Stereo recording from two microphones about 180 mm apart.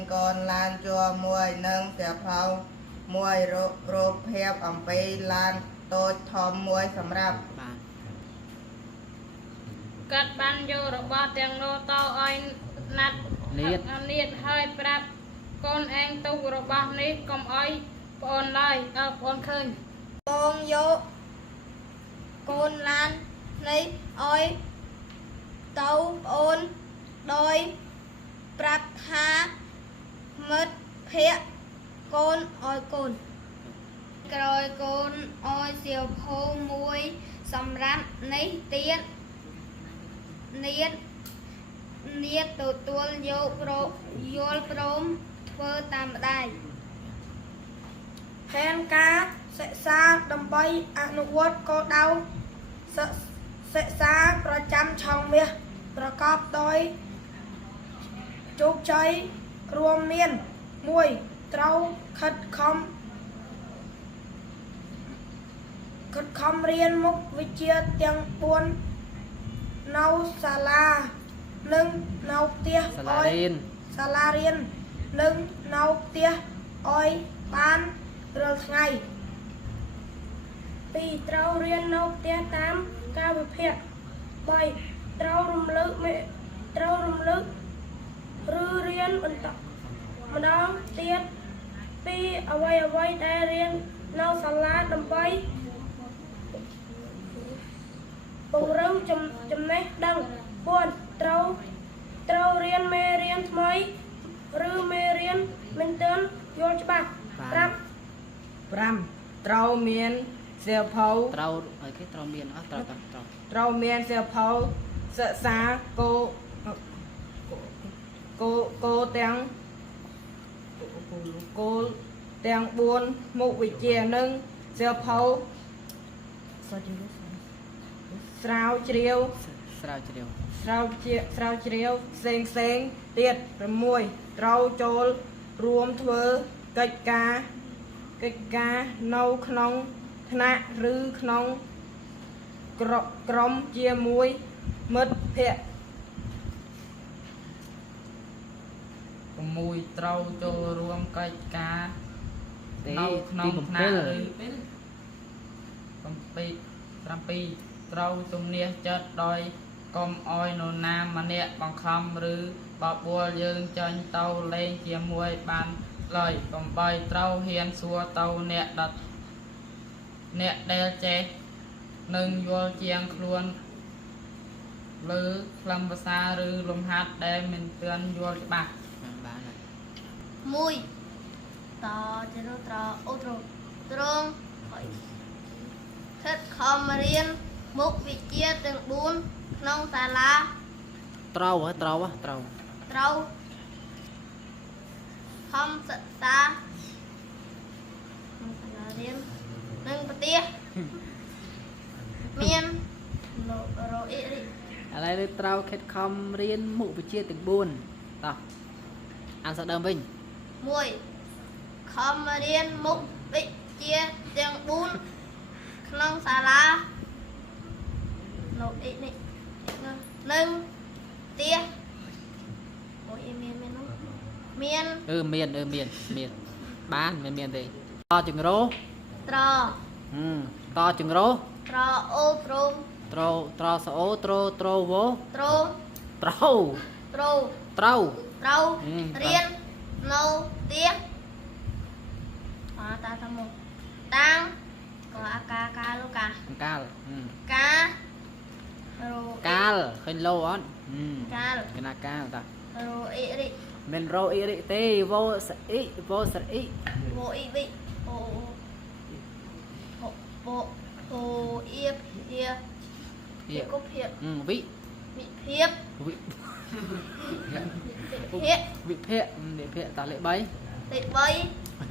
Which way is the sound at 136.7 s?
10° right (ahead or behind).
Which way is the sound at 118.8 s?
10° right (ahead or behind).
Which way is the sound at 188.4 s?
Centre (ahead or behind).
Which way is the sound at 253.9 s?
10° right (ahead or behind).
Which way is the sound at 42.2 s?
5° right (ahead or behind).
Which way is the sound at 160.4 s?
10° right (ahead or behind).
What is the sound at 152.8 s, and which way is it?
Speech, 10° left (ahead or behind).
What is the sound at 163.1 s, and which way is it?
Speech, 10° right (ahead or behind).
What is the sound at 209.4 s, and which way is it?
A man's voice, centre (ahead or behind).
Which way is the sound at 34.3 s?
5° right (ahead or behind).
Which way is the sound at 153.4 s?
10° right (ahead or behind).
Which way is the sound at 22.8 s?
Centre (ahead or behind).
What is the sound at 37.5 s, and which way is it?
A woman's voice, 5° right (ahead or behind).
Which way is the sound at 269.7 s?
10° left (ahead or behind).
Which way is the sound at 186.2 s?
Centre (ahead or behind).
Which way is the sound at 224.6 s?
Centre (ahead or behind).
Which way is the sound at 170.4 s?
10° right (ahead or behind).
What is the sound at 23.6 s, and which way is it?
A woman's voice, centre (ahead or behind).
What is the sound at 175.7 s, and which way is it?
Speech, 10° right (ahead or behind).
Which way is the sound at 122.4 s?
10° right (ahead or behind).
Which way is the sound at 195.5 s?
Centre (ahead or behind).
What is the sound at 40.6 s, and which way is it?
A woman's voice, 5° right (ahead or behind).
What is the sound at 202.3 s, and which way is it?
A child's voice, centre (ahead or behind).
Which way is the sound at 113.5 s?
10° right (ahead or behind).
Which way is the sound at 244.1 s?
Centre (ahead or behind).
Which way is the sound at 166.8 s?
10° right (ahead or behind).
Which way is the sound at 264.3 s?
Centre (ahead or behind).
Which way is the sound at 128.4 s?
10° right (ahead or behind).